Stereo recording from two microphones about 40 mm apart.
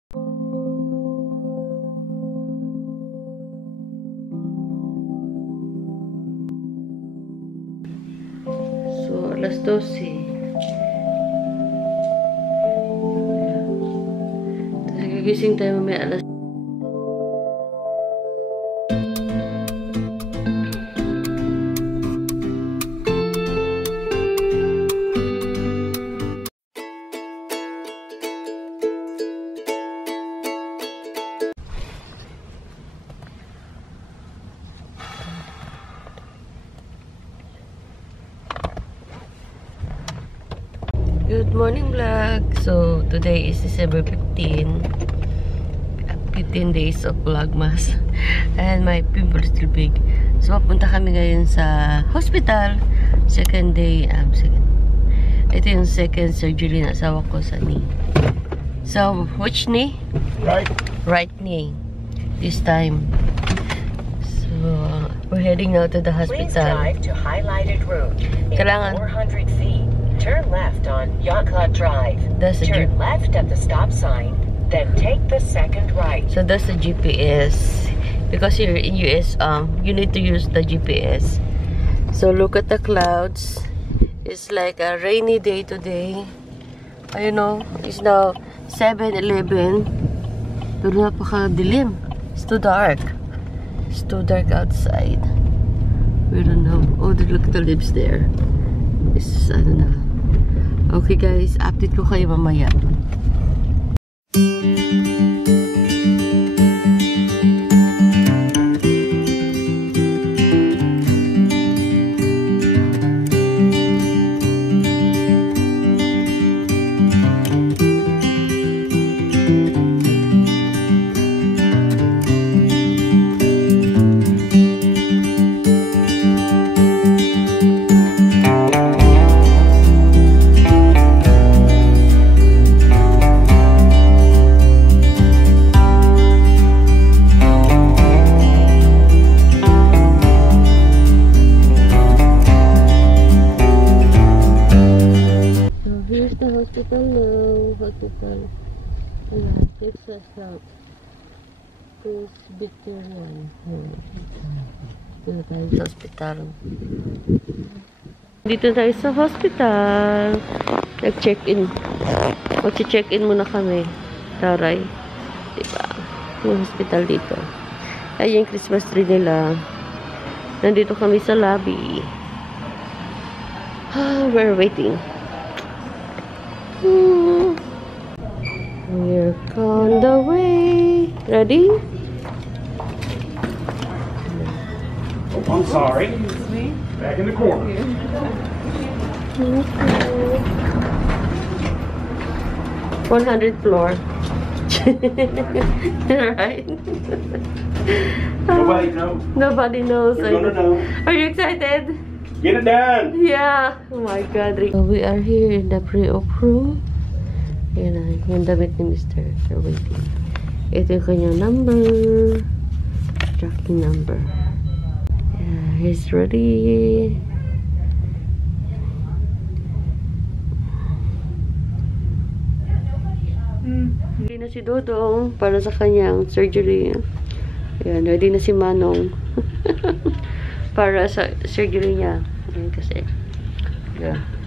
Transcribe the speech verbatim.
So, alas doce. Tapos gigising tayo mamaya alas Good morning vlog. So today is December fifteenth. fifteen days of vlogmas. And my pimple is still big. So papunta kami ngayon sa hospital. Second day. Um, second. Ito yung second surgery na asawa ko sa knee. So which knee? Right. Right knee. This time. So we're heading now to the hospital. Please drive to highlighted road. Kailangan four hundred feet. Turn left on Yacht Club Drive. That's Turn left at the stop sign, then take the second right. So that's the G P S. Because you're in U S, um, you need to use the G P S. So look at the clouds. It's like a rainy day today. I know it's now seven eleven. Pero napakadilim. It's too dark. It's too dark outside. We don't know. Oh, look at the leaves there. It's I don't know. Okay guys, update ko kayo mamaya. Hello, hospital. Hello, Texas Health. Presbyterian. Dito tayo sa hospital. Dito tayo sa hospital. Nag-check-in. Mag-check-in muna kami. Taray. Diba? Yung hospital dito. Ay, yung Christmas tree nila. Nandito kami sa lobby. We're waiting. Hmm. We're on the way. Ready? I'm sorry. Back in the corner. one hundred floor. Right? Nobody knows. Nobody knows. They're gonna know. Are you excited? Get it done! Yeah! Oh my God. So we are here in the pre-op room. Yan na. Yung damit ni Mister They're waiting. Ito yung kanyang number. Tracking number. Yeah, he's ready. Ready na si Dodong para sa kanyang surgery. Ayan, ready na si Manong. Para sa surgery niya. Ayan kasi. Yeah.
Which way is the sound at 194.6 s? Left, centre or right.
Centre.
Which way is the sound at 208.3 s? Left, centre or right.
Centre.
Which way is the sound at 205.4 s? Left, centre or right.
Centre.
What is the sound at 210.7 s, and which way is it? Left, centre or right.
A woman's voice, centre.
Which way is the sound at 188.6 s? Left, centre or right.
Centre.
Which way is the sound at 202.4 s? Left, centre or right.
Centre.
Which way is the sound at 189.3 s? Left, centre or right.
Centre.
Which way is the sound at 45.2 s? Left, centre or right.
Centre.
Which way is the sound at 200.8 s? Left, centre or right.
Centre.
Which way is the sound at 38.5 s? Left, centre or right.
Centre.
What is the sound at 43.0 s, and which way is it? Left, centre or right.
A woman's voice, centre.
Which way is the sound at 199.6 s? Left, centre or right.
Centre.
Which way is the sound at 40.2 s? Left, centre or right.
Centre.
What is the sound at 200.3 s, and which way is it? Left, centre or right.
A woman's voice, centre.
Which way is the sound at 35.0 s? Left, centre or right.
Centre.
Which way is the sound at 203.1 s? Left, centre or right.
Centre.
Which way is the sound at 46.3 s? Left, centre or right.
Centre.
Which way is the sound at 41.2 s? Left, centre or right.
Centre.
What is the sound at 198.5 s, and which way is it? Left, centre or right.
A woman's voice, centre.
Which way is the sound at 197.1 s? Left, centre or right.
Centre.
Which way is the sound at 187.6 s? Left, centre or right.
Centre.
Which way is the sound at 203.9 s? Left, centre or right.
Centre.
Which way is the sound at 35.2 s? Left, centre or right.
Left.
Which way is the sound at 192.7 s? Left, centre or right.
Centre.